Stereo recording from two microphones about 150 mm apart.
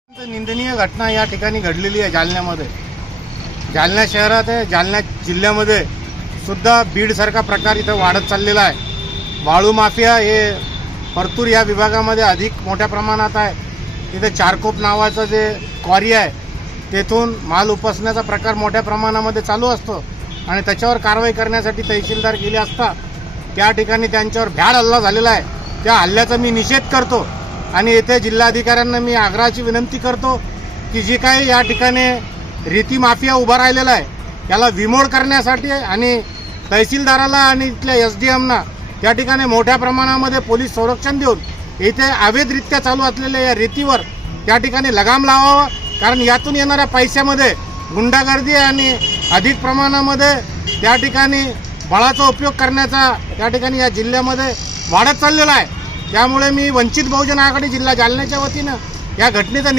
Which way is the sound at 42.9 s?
25° left (ahead or behind).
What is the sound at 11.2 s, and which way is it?
Speech, 20° right (ahead or behind).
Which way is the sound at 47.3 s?
25° right (ahead or behind).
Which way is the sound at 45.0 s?
5° right (ahead or behind).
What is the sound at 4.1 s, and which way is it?
Speech, centre (ahead or behind).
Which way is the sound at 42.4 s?
Centre (ahead or behind).